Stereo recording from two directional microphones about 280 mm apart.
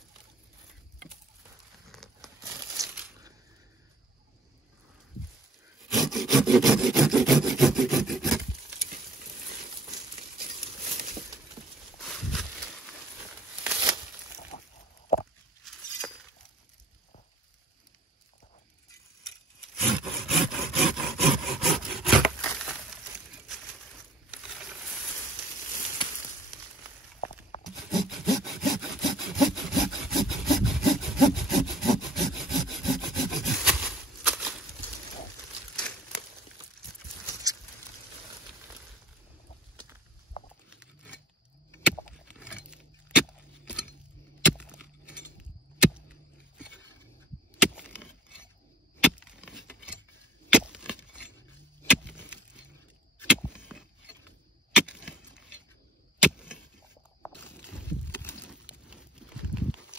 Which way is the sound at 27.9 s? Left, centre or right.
Centre.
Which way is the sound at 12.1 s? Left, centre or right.
Centre.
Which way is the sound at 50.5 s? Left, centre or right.
Centre.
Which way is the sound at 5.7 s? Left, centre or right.
Centre.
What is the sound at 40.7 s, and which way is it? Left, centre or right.
Scissors, centre.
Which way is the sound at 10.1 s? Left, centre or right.
Right.